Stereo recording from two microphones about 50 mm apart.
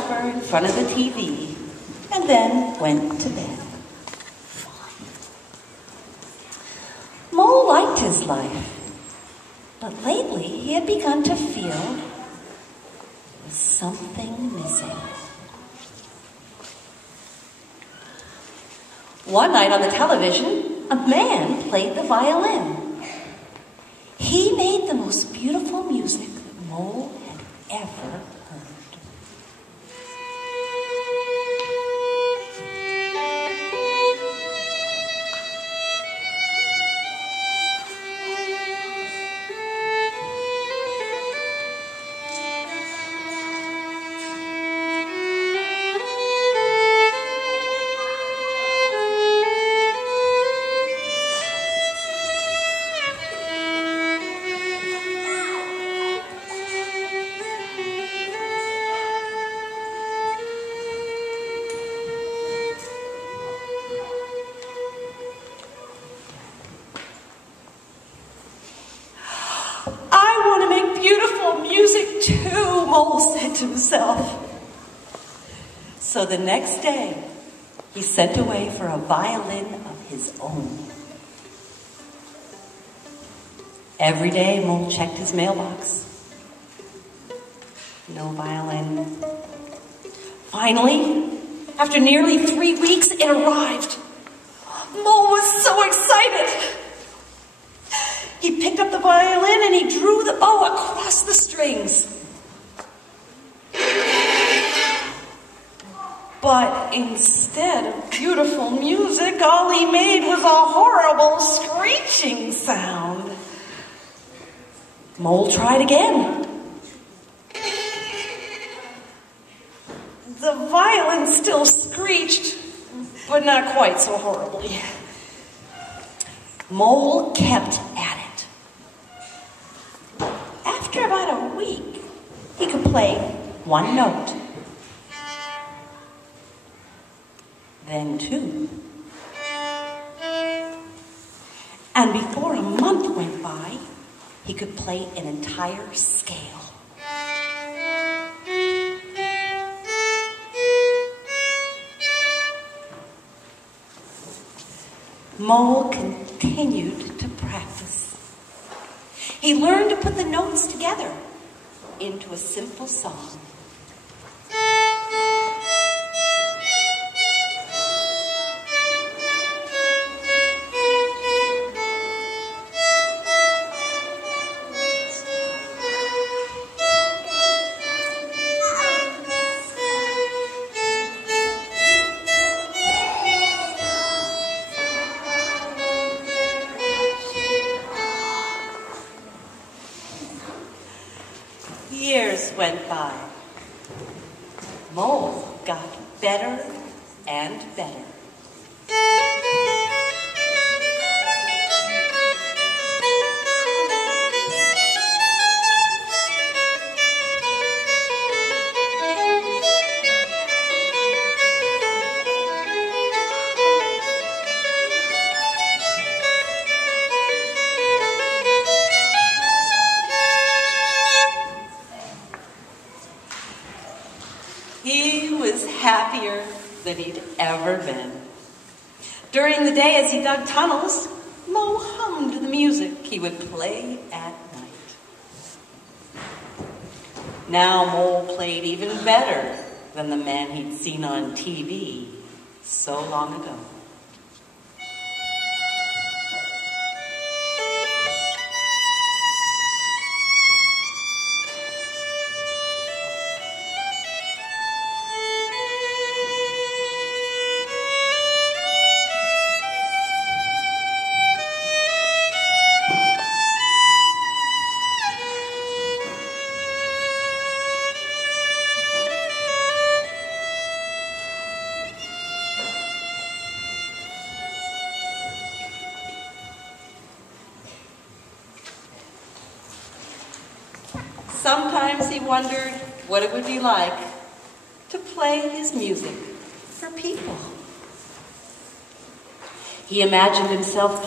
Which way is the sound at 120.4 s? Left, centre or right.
Left.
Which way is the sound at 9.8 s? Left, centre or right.
Left.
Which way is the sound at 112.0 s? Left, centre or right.
Left.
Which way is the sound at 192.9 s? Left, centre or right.
Left.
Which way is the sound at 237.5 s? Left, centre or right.
Left.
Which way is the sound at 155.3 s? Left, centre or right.
Left.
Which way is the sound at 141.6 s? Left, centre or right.
Left.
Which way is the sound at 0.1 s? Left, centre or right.
Left.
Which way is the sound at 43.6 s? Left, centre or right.
Centre.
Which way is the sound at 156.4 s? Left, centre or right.
Left.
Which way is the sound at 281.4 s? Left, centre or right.
Left.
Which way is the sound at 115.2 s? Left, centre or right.
Left.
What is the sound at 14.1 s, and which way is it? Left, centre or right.
A woman's voice, left.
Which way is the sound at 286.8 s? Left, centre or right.
Left.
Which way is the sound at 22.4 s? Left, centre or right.
Left.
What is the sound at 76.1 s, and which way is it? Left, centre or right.
A woman's voice, left.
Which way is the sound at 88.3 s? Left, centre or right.
Left.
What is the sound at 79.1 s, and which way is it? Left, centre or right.
A woman's voice, left.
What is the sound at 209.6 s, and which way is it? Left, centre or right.
Music, centre.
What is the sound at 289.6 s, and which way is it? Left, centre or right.
A man's voice, left.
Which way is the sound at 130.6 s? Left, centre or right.
Left.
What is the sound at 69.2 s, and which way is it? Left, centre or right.
Snort, left.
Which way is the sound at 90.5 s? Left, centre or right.
Left.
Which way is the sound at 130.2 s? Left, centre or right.
Left.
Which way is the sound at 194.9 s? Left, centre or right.
Left.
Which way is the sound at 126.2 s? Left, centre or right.
Left.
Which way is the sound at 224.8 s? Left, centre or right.
Left.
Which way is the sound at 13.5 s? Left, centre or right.
Left.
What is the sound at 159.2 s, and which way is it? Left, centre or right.
A woman's voice, left.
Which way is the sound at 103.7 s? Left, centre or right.
Centre.